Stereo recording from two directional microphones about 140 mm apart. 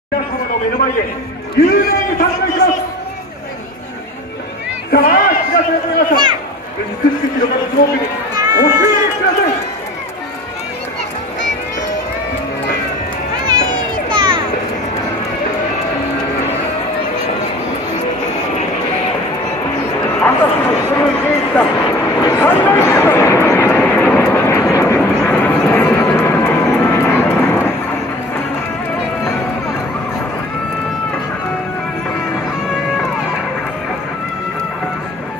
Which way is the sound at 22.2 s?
15° left (ahead or behind).